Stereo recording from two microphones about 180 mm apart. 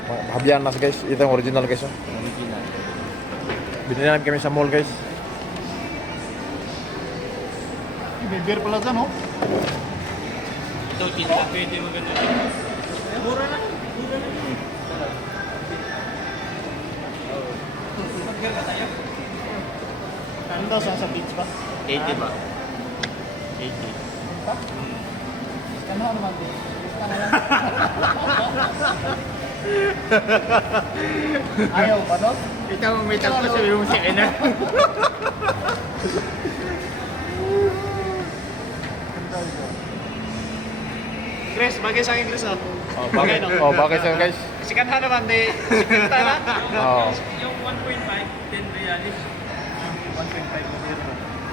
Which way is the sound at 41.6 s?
5° left (ahead or behind).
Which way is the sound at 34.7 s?
5° left (ahead or behind).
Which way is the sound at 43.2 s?
5° right (ahead or behind).